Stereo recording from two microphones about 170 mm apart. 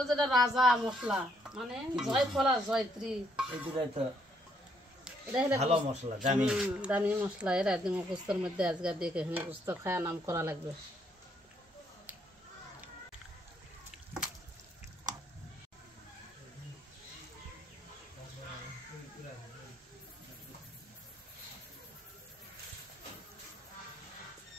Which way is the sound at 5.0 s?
5° right (ahead or behind).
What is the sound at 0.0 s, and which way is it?
Speech, centre (ahead or behind).